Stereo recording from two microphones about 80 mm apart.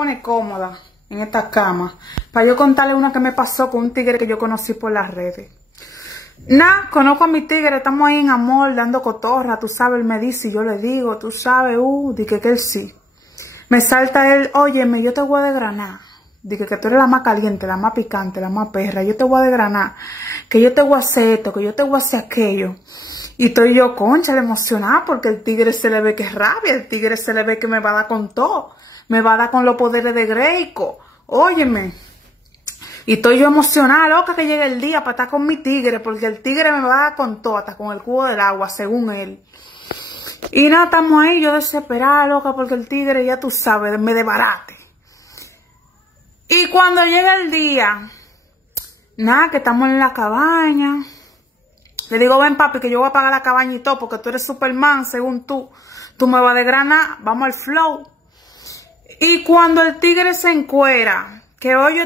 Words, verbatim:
Pone cómoda en esta cama para yo contarle una que me pasó con un tigre que yo conocí por las redes. Nada, conozco a mi tigre, estamos ahí en amor, dando cotorra, tú sabes, él me dice y yo le digo, tú sabes, uh, dije que él sí. Me salta él, óyeme, yo te voy a desgranar. Dije que tú eres la más caliente, la más picante, la más perra, yo te voy a desgranar. Que yo te voy a hacer esto, que yo te voy a hacer aquello. Y estoy yo, concha, emocionada porque el tigre se le ve que es rabia, el tigre se le ve que me va a dar con todo. Me va a dar con los poderes de Greco. Óyeme. Y estoy yo emocionada, loca, que llegue el día para estar con mi tigre, porque el tigre me va a dar con todo, hasta con el cubo del agua, según él. Y nada, estamos ahí, yo desesperada, loca, porque el tigre, ya tú sabes, me desbarate. Y cuando llega el día, nada, que estamos en la cabaña, le digo, ven papi, que yo voy a pagar la cabaña y todo, porque tú eres Superman, según tú. Tú me vas a desgranar, vamos al flow. Y cuando el tigre se encuera, que oye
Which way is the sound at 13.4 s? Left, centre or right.
Left.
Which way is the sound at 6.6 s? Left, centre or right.
Left.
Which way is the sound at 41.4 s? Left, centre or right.
Left.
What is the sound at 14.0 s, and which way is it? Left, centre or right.
A woman's voice, left.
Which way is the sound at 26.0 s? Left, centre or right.
Left.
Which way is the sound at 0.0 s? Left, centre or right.
Left.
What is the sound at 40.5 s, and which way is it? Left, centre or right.
Speech, left.